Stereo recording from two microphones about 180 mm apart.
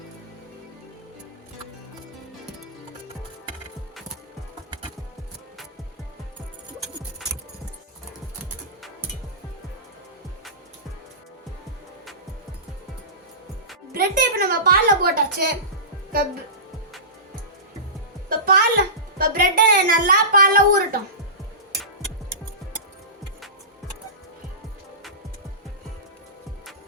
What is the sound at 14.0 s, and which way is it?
Speech, 55° right (ahead or behind).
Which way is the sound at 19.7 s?
50° right (ahead or behind).